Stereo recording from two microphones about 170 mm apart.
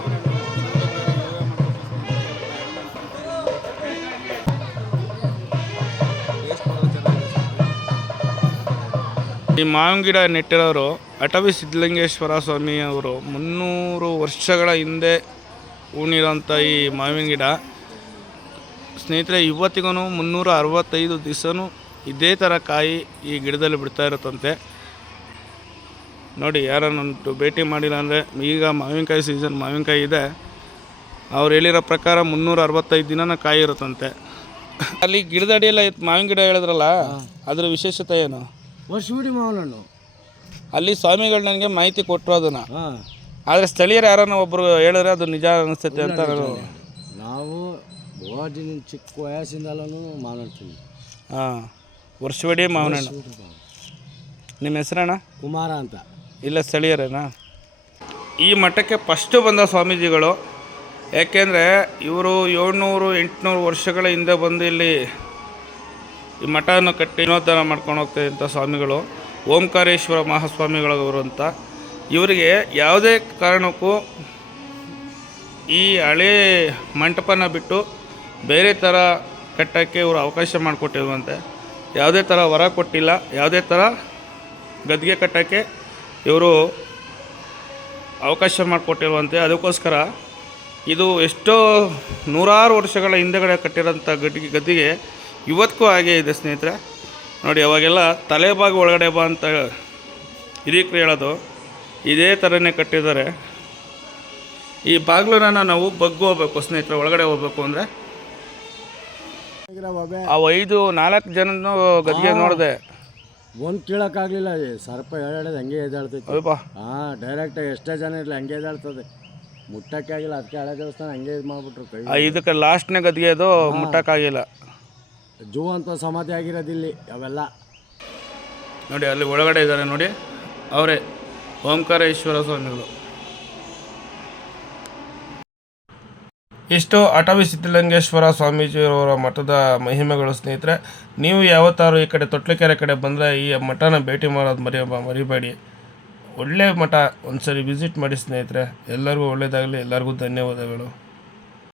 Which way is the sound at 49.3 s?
60° right (ahead or behind).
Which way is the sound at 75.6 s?
5° right (ahead or behind).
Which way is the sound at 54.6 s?
50° right (ahead or behind).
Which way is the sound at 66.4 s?
5° right (ahead or behind).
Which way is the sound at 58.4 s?
10° right (ahead or behind).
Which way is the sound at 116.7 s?
30° right (ahead or behind).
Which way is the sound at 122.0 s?
55° right (ahead or behind).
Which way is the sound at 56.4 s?
45° right (ahead or behind).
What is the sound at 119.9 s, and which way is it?
Speech, 30° right (ahead or behind).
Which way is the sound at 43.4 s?
40° right (ahead or behind).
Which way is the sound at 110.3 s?
60° right (ahead or behind).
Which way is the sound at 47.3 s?
65° right (ahead or behind).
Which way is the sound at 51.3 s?
50° right (ahead or behind).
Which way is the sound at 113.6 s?
30° right (ahead or behind).